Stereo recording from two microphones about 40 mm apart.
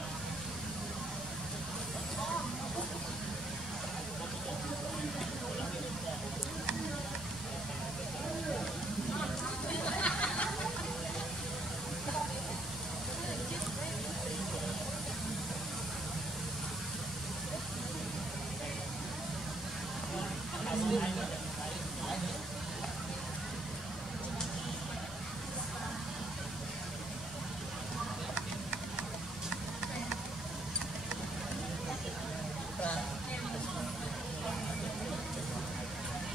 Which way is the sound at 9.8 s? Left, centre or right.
Left.